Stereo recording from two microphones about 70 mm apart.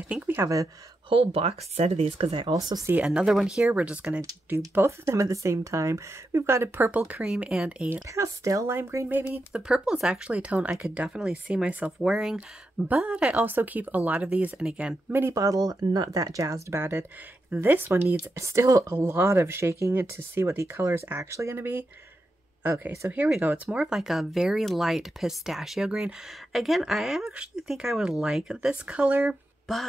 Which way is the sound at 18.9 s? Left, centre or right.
Right.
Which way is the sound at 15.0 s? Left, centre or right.
Right.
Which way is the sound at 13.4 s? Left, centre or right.
Right.